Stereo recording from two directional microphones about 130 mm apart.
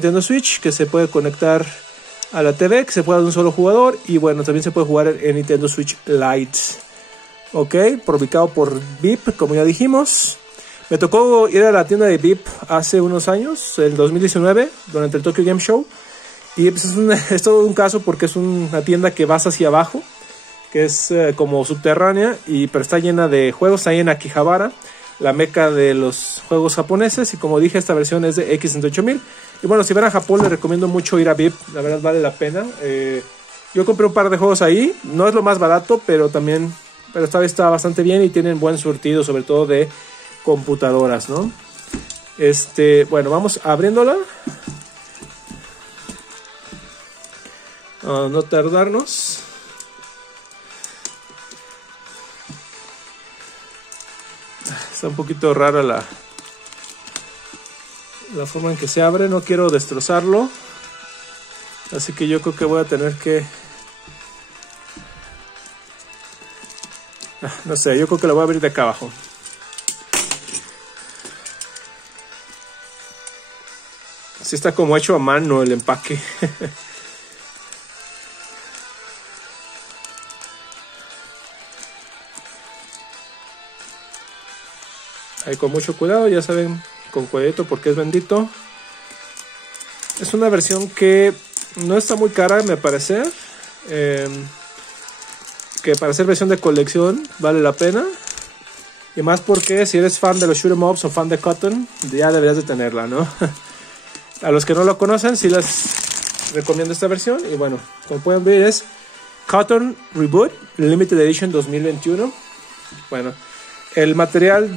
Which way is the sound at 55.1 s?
Centre (ahead or behind).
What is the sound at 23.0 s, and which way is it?
Speech, 10° right (ahead or behind).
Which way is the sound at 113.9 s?
15° right (ahead or behind).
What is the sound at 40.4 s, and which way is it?
Speech, 15° right (ahead or behind).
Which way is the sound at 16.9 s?
20° right (ahead or behind).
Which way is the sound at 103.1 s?
5° left (ahead or behind).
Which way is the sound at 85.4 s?
10° left (ahead or behind).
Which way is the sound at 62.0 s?
Centre (ahead or behind).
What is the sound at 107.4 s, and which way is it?
Speech, 35° left (ahead or behind).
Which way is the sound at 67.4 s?
20° right (ahead or behind).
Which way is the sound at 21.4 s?
Centre (ahead or behind).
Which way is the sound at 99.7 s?
Centre (ahead or behind).